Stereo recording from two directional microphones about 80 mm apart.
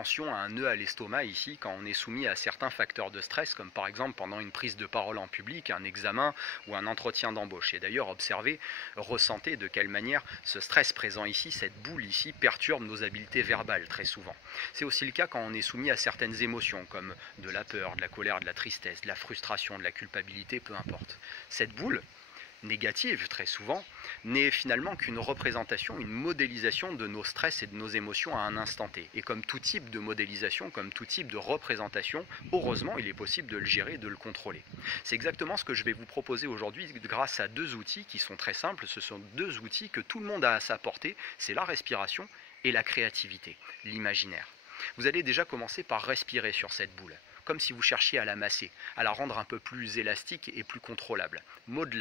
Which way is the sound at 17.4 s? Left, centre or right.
Centre.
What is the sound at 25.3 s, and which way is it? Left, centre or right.
Speech, right.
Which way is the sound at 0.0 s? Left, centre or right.
Right.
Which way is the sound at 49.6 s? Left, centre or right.
Right.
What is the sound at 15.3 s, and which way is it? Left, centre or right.
Speech, right.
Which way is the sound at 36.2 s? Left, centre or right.
Right.